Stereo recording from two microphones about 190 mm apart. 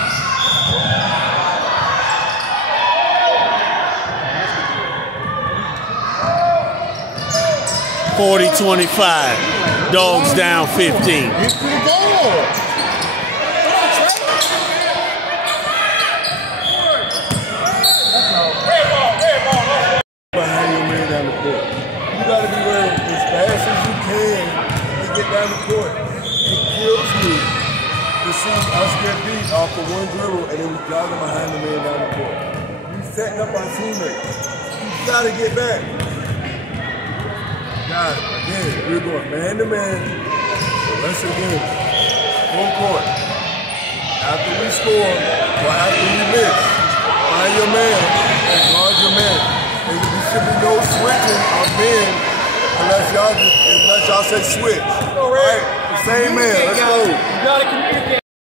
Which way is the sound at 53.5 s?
25° right (ahead or behind).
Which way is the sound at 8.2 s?
Centre (ahead or behind).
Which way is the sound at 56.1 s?
5° left (ahead or behind).